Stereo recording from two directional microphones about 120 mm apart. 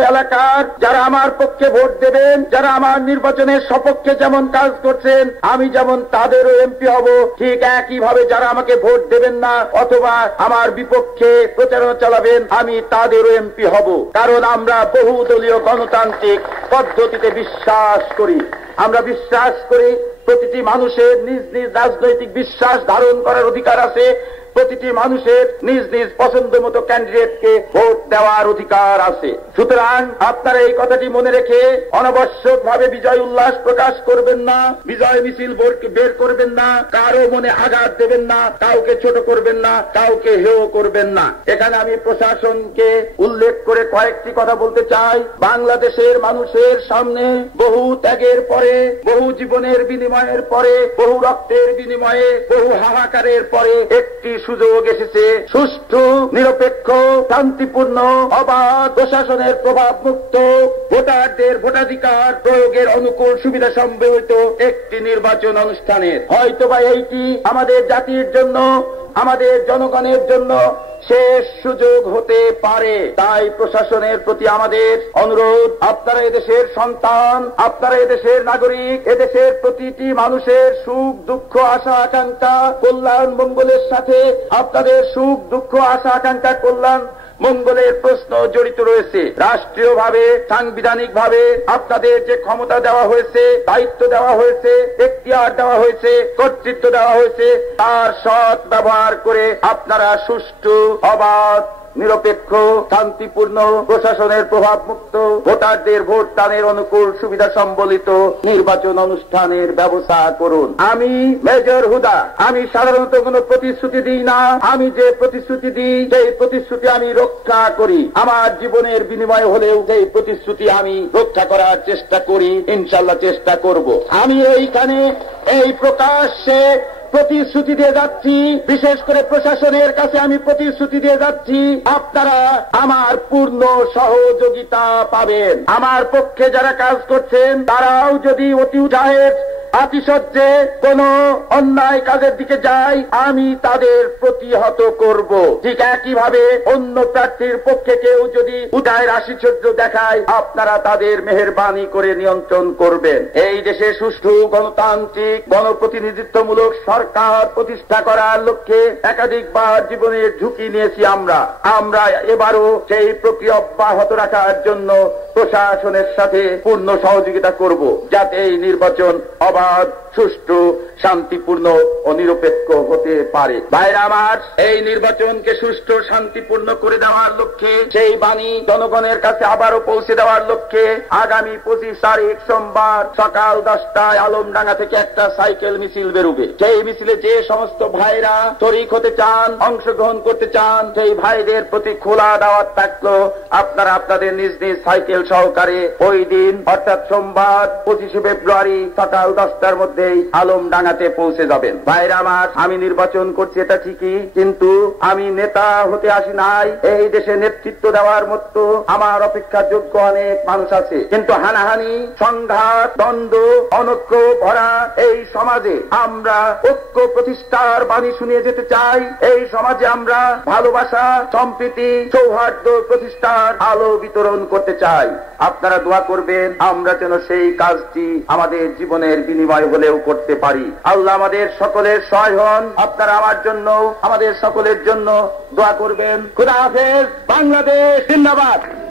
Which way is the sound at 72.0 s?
30° left (ahead or behind).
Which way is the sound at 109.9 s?
50° left (ahead or behind).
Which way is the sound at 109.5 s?
30° left (ahead or behind).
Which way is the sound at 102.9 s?
40° left (ahead or behind).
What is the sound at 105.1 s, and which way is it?
A man's voice, 20° left (ahead or behind).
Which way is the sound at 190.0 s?
55° left (ahead or behind).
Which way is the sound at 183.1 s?
20° left (ahead or behind).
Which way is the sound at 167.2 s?
15° left (ahead or behind).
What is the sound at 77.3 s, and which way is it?
A man's voice, 15° left (ahead or behind).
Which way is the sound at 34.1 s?
40° left (ahead or behind).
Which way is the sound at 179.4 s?
Centre (ahead or behind).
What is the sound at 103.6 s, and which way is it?
A man's voice, 25° left (ahead or behind).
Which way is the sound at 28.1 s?
20° left (ahead or behind).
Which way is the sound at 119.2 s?
35° left (ahead or behind).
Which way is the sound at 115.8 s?
25° left (ahead or behind).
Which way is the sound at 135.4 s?
30° left (ahead or behind).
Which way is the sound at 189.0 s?
30° left (ahead or behind).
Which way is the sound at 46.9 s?
50° left (ahead or behind).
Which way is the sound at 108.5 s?
45° left (ahead or behind).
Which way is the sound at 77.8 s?
25° left (ahead or behind).